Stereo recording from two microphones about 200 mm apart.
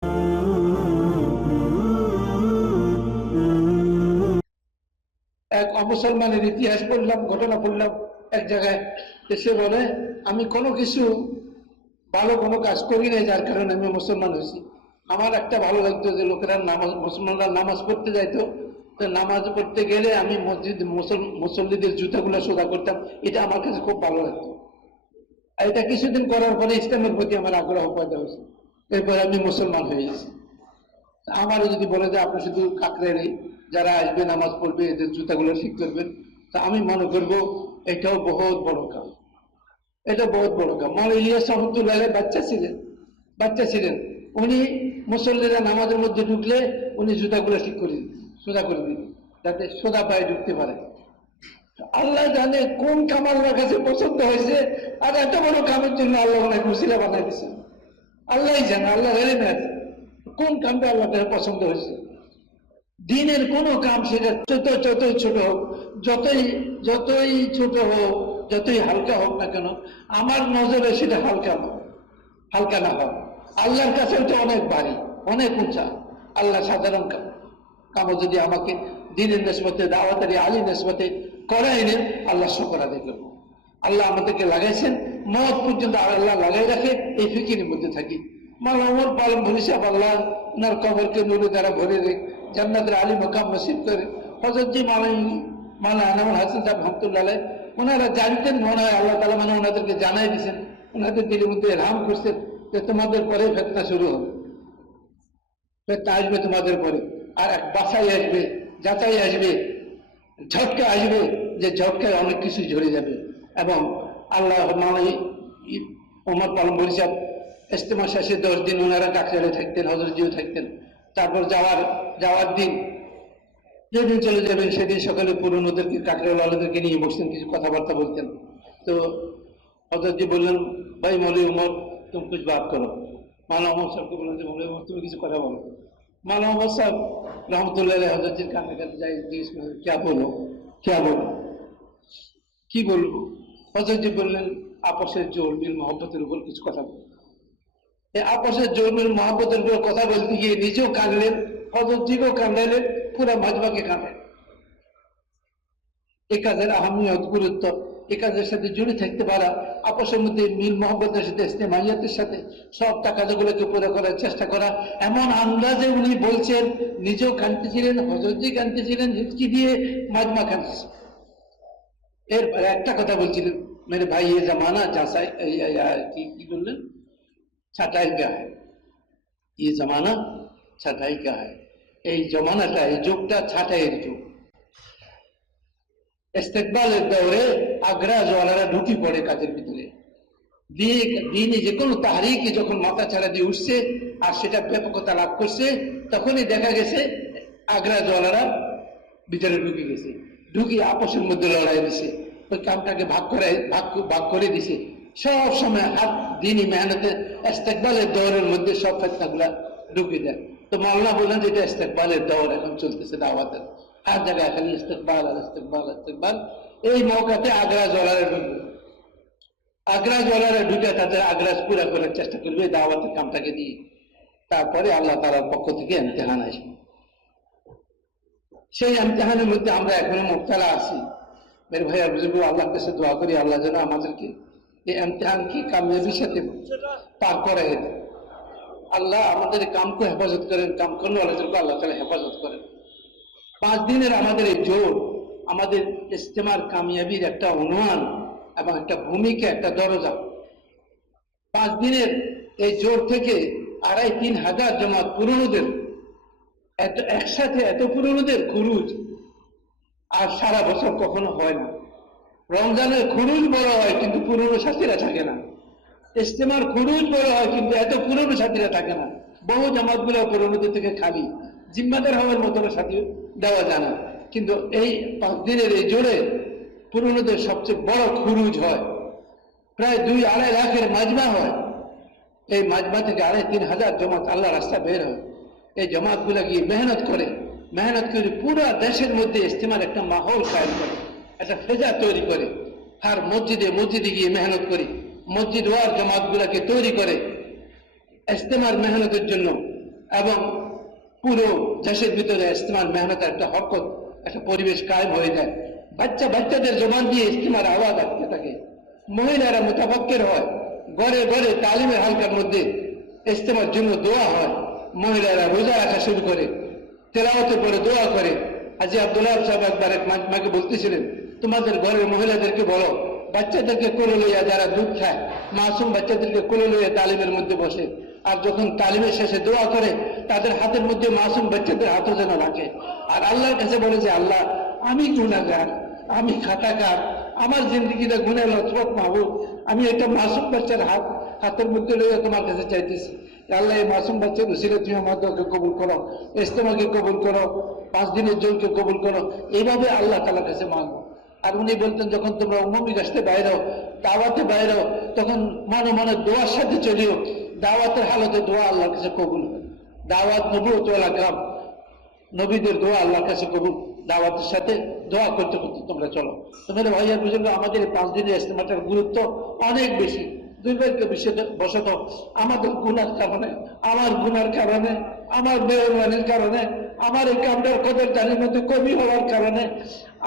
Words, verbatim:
এক অমুসলমানের ইতিহাস পড়লাম, ঘটনা পড়লাম এক জায়গায়, এসে বলে আমি কোনো কিছু ভালো কোনো কাজ করি নাই যার কারণে আমি মুসলমান হয়েছি। আমার একটা ভালো লাগতো যে লোকেরা নামাজ, মুসলমানরা নামাজ পড়তে যাইতো, তো নামাজ পড়তে গেলে আমি মসজিদ মুসল্লিদের জুতাগুলো সোজা করতাম, এটা আমার কাছে খুব ভালো লাগতো। এটা কিছুদিন করার পরে ইসলামের প্রতি আমার আগ্রহ পয়দা হয়েছে, এরপরে আমি মুসলমান হয়ে গেছি। আমারও যদি বলে যে আপনি শুধু কাকরাইলে যারা আসবে নামাজ পড়বে এদের জুতাগুলো ঠিক করবেন, তা আমি মনে করবো এটাও বহুত বড় কাজ, এটা বহুত বড় কাজ। মৌলানা ইলিয়াস রহমতুল্লাহ বাচ্চা ছিলেন, বাচ্চা ছিলেন উনি মুসল্লিরা নামাজের মধ্যে ঢুকলে উনি জুতাগুলো ঠিক করে দিতেন, সোজা করে দিতেন, যাতে সোজা পায়ে ঢুকতে পারে। আল্লাহ জানে কোন কাম আল্লাহর কাছে পছন্দ হয়েছে, আর এত বড় কামের জন্য আল্লাহ অনেক মুসিলা বানাই দিচ্ছেন। আল্লাহ জানে, আল্লাহ এলেন আছে কোন কামটা আল্লাহ কাছে পছন্দ হয়েছে। দিনের কোনো কাম সেটা যত যতই ছোট হোক, যতই যতই ছোট হোক, যতই হালকা হোক না কেন, আমার নজরে সেটা হালকা না, হালকা না হোক। আল্লাহর কাছে ওটা অনেক ভারী, অনেক উঁচা। আল্লাহ সাধারণ কাম কামও যদি আমাকে দিনের নিসবতে, দাওয়াতের আলী নিসবতে করাই নেন, আল্লাহ শুকর আদায় করবো। আল্লাহ আমাদেরকে লাগাইছেন, মত পর্যন্ত আল্লাহ লাগাই রাখে, এই ফিকিরের মধ্যে থাকি। মাওলানা ওমর পালম ভরি সাহেব আল্লাহ ওনার কবরকে নূরে দ্বারা ভরে রেখ, জান্নাতের আলী মকাম নসিব করে। হযরতজি মাওলানা মাওলানা আনামুল হাসান সাহেব রহমতুল্লাহ আলাইহি ওনারা জানতেন, মনে হয় আল্লাহ তাআলা মানে ওনাদেরকে জানাই দিয়েছেন, ওনাদের দিলের মধ্যে ইলহাম করছেন যে তোমাদের পরে ফিতনা শুরু হবে, ফিতনা আসবে তোমাদের পরে, আর এক বাছাই আসবে, যাচাই আসবে, ঝটকা আসবে, যে ঝটকায় অনেক কিছু ঝরে যাবে। এবং আল্লাহ মাওলানা ওমর পালম ভরি সাহেব ইজতেমা শেষে দশ দিন ওনারা কাকরাইলে থাকতেন, হযরতজিও থাকতেন। তারপর যাওয়ার যাওয়ার দিন যেদিন চলে যাবেন সেদিন সকালে পুরনোদেরকে কাকরাইওয়ালাদেরকে নিয়ে বসতেন, কিছু কথাবার্তা বলতেন। তো হযরতজি বললেন, ভাই মৌলভী ওমর তুমি কিছু বাত করো। মাওলানা ওমর সাহেবকে বললেন যে মৌলভী ওমর তুমি কিছু কথা বলো। মাওলানা ওমর সাহেব রহমতুল্লাহ আলাইহি হযরতজির কানে কাছে যাই জিজ্ঞেস করলেন, ক্যা বলো ক্যা বলো কি বলবো? হযরতজি বললেন, আপসের জোর মিল মহব্বতের উপর কিছু কথা বলো। এই আপসের জোর মিল মহব্বতের উপর কথা বলতে গিয়ে নিজেও কাঁদলেন, হযরতজিকেও কাঁদাইলেন, পুরা মাজমাকে কাঁদেন। এই কাজের আহমিয়ত, গুরুত্ব, এই কাজের সাথে জুড়ে থাকতে পারা, আপসের মধ্যে মিল মহব্বতের সাথে, ইস্তেমাইয়াতের সাথে সব কাজগুলোকে পুরো করার চেষ্টা করা। এমন আন্দাজে উনি বলছেন, নিজেও কাঁদতেছিলেন, হযরতজি কাঁদতেছিলেন, হিচকি দিয়ে মাজমা কাঁদতেছে। এরপরে একটা কথা বলছিলেন, মেরে ভাই ये जमाना जैसा কি বললেন, ছাটাই का है, ये जमाना ছাটাই का है। এই জমানাটা, এই যুগটা ছাটাইয়ের যুগ। ইস্তেকবালের দৌড়ে আগ্রাজওয়ালারা ঢুকি পড়ে কাজের ভিতরে, দিনে যে কোনো তাহরিক যখন মাথা ছাড়া দিয়ে উঠছে আর সেটা ব্যাপকতা লাভ করছে, তখনই দেখা গেছে আগ্রা জওয়ালারা ভিতরে ঢুকে গেছে, ঢুকি আপসের মধ্যে লড়াই দিছে, ওই কামটাকে ভাগ করে ভাগ ভাগ করে দিছে। সব সময় হাত দিনই মেহনতে ইস্তেকবালের দৌড়ের মধ্যে সব ফেতনাগুলা ঢুকে যায়। তো মাওলানা বললেন যে এটা ইস্তেকবালের দৌড় এখন চলতেছে দাওয়াতের, হার জায়গায় খালি ইস্তেকবাল আর ইস্তেকবাল ইস্তেকবাল। এই মৌকাতে আগ্রা জওয়ালারা ঢুকবে, আগ্রা জওয়ালারা ঢুকে তাদের আগ্রাজ পুরা করার চেষ্টা করবে দাওয়াতের কামটাকে দিয়ে। তারপরে আল্লাহ তাআলার পক্ষ থেকে ইমতিহান আসবে। সেই ইমতিহানের মধ্যে আমরা এখনো মুবতালা আছি। মেরে ভাইয়া বুজুর্গ, আল্লাহর কাছে দোয়া করি আল্লাহ যেন আমাদেরকে এই ইমতিহানকে কামিয়াবির সাথে পার করে। আল্লাহ আমাদের কামকে হেফাজত করেন, কাম করলে আল্লাহ তাআলা হেফাজত করেন। পাঁচ দিনের আমাদের এই জোর আমাদের ইজতেমার কামিয়াবির একটা অনুমান এবং একটা ভূমিকা, একটা দরজা। পাঁচ দিনের এই জোর থেকে আড়াই তিন হাজার জমাত পুরনোদের এত একসাথে এত পুরনোদের খুরুজ আর সারা বছর কখনো হয় না। রমজানের খুরুজ বড় হয় কিন্তু পুরনো সাথীরা থাকে না, ইজতেমার খুরুজ বড় হয় কিন্তু এত পুরনো সাথীরা থাকে না। বহু জামাত গুলো পুরনোদের থেকে খালি, জিম্মাদার হওয়ার মতো সাথী দেওয়া যায় না। কিন্তু এই পাঁচ দিনের এই জোরে পুরনোদের সবচেয়ে বড় খুরুজ হয়, প্রায় দুই আড়াই লাখের মাজমা হয়। এই মাজমা থেকে আড়াই তিন হাজার জমাত আল্লাহ রাস্তা বের হয়। এই জমাত গুলা গিয়ে মেহনত করে, মেহনত করে পুরো দেশের মধ্যে ইজতেমার একটা মাহৌল কায়েম করে, একটা ফেজা তৈরি করে। আর মসজিদে মসজিদে গিয়ে মেহনত করি, মসজিদ ওয়ার জমাত গুলাকে তৈরি করে ইজতেমার মেহনতের জন্য। এবং পুরো দেশের ভিতরে ইজতেমার মেহনতের একটা হরকত, একটা পরিবেশ কায়েম হয়ে যায়। বাচ্চা বাচ্চাদের জবান দিয়ে ইজতেমার আওয়াজ আসতে থাকে, মহিলারা মুতাফাক্কির হয়, ঘরে ঘরে তালিমের হালকার মধ্যে ইজতেমার জন্য দোয়া হয়। মহিলারা রোজা রাখা শুরু করে, তেলাওয়াতের পরে দোয়া করে। আজি আব্দুল্লাহ সাহেব একবার এক মাকে বলতেছিলেন, তোমাদের ঘরের মহিলাদেরকে বলো বাচ্চাদেরকে কোলে লইয়া, যারা দুধ খায় মাসুম বাচ্চাদেরকে কোলে লইয়া তালিমের মধ্যে বসে, আর যখন তালিমের শেষে দোয়া করে তাদের হাতের মধ্যে মাসুম বাচ্চাদের হাতও যেন রাখে। আর আল্লাহর কাছে বলে যে আল্লাহ আমি গুনাহগার, আমি খাতাকার, আমার জিন্দগিটা গুনাহ লথপথ মাহবুব, আমি একটা মাসুম বাচ্চার হাত হাতের মধ্যে লইয়া তোমার কাছে চাইতেছি। আল্লাহ এই মাসুম বাচ্চার উসিলে তুমি আমাদেরকে কবুল করো, ইজতেমাকে কবুল করো, পাঁচ দিনের জোরকে কবুল করো। এইভাবে আল্লাহ তাআলার কাছে মানবো। আর উনি বলতেন যখন তোমরা উম্মমি গাছতে বাইরেও, দাওয়াতে বাইরেও, তখন মনে মনে দোয়ার সাথে চলিও। দাওয়াতের হালতে দোয়া আল্লাহর কাছে কবুল, দাওয়াত নবুয়ত ওয়াল আকরাম, নবীদের দোয়া আল্লাহর কাছে কবুল। দাওয়াতের সাথে দোয়া করতে করতে তোমরা চলো। তোমাদের ভাইয়া বুঝলো আমাদের এই পাঁচ দিনের ইজতেমাটার গুরুত্ব অনেক বেশি। দুর্ভাগ্য বশত আমাদের গুনার কারণে, আমার গুনার কারণে, আমার বেঈমানির কারণে, আমার এই কামটার কদরদানির মধ্যে কমি হওয়ার কারণে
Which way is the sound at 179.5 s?
50° left (ahead or behind).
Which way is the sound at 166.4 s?
50° left (ahead or behind).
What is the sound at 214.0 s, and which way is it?
A man's voice, 50° left (ahead or behind).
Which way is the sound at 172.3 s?
50° left (ahead or behind).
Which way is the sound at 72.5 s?
50° left (ahead or behind).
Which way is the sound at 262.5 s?
50° left (ahead or behind).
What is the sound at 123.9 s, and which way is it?
A man's voice, 50° left (ahead or behind).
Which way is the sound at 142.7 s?
50° left (ahead or behind).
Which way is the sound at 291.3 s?
50° left (ahead or behind).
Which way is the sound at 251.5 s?
50° left (ahead or behind).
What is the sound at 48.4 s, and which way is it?
A man's voice, 50° left (ahead or behind).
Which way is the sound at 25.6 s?
50° left (ahead or behind).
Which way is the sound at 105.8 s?
50° left (ahead or behind).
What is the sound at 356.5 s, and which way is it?
A man's voice, 50° left (ahead or behind).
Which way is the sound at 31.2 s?
50° left (ahead or behind).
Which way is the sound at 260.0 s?
50° left (ahead or behind).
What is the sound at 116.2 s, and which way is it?
A man's voice, 50° left (ahead or behind).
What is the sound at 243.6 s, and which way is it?
A man's voice, 50° left (ahead or behind).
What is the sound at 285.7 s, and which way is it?
A man's voice, 50° left (ahead or behind).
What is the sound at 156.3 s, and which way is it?
A man's voice, 50° left (ahead or behind).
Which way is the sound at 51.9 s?
50° left (ahead or behind).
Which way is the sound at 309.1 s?
50° left (ahead or behind).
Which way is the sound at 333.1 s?
50° left (ahead or behind).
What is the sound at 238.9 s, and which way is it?
A man's voice, 50° left (ahead or behind).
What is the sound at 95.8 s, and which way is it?
A man's voice, 50° left (ahead or behind).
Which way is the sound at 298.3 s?
50° left (ahead or behind).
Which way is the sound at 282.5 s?
50° left (ahead or behind).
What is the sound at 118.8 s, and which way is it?
A man's voice, 50° left (ahead or behind).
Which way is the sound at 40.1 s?
50° left (ahead or behind).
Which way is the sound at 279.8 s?
50° left (ahead or behind).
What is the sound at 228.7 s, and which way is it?
A man's voice, 50° left (ahead or behind).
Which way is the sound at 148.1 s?
50° left (ahead or behind).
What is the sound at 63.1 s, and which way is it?
A man's voice, 50° left (ahead or behind).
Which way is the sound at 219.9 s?
50° left (ahead or behind).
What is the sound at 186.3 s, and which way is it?
A man's voice, 50° left (ahead or behind).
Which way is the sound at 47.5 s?
50° left (ahead or behind).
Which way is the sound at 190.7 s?
50° left (ahead or behind).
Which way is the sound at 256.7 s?
50° left (ahead or behind).